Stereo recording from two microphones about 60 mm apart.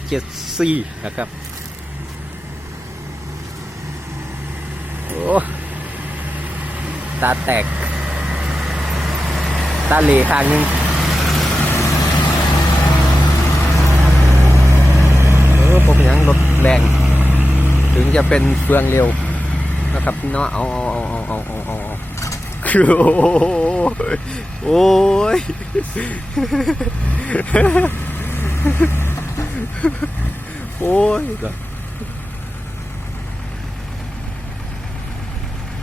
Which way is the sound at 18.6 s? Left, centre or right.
Left.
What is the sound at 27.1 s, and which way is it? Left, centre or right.
Vehicle, left.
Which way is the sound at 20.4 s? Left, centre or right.
Centre.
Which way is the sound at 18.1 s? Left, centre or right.
Centre.